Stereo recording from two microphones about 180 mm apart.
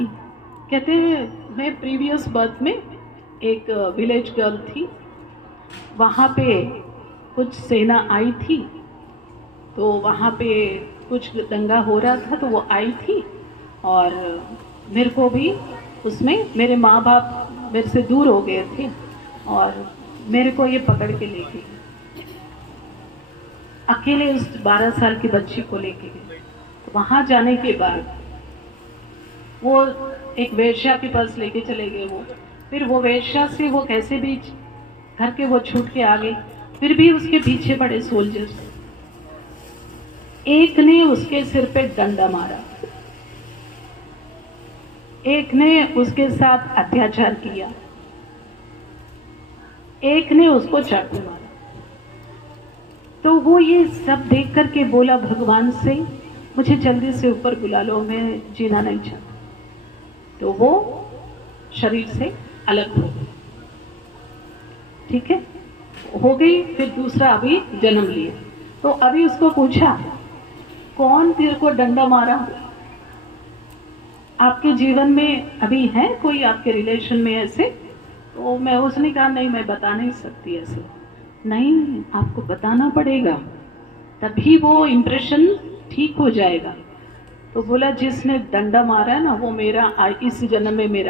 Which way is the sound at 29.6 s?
40° left (ahead or behind).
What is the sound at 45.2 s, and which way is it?
A woman's voice, 40° left (ahead or behind).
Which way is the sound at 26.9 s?
40° left (ahead or behind).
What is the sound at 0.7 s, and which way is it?
A man's voice, 40° left (ahead or behind).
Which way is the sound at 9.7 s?
40° left (ahead or behind).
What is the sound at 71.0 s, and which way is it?
A woman's voice, 40° left (ahead or behind).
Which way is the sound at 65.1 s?
45° left (ahead or behind).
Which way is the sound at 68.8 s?
40° left (ahead or behind).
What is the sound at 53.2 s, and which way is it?
A woman's voice, 40° left (ahead or behind).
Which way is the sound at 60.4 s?
40° left (ahead or behind).